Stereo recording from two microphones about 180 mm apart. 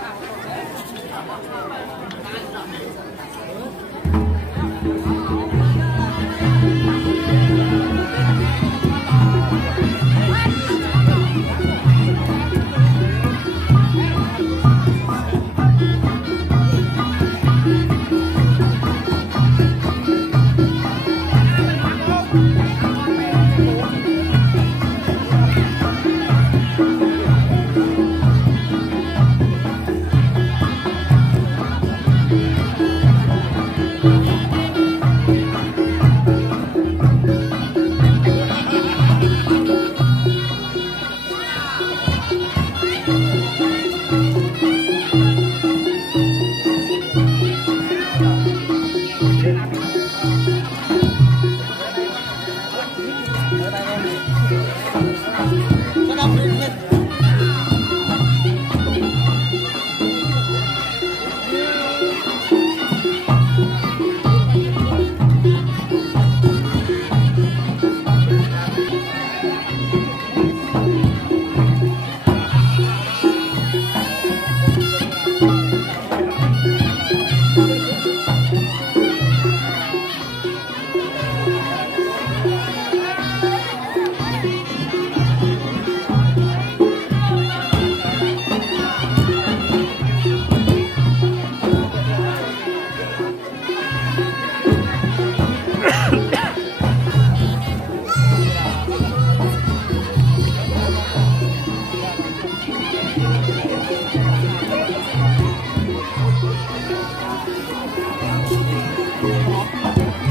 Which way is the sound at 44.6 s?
25° right (ahead or behind).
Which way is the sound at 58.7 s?
30° right (ahead or behind).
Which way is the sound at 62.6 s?
25° right (ahead or behind).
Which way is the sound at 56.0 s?
30° right (ahead or behind).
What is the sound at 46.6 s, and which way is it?
Music, 25° right (ahead or behind).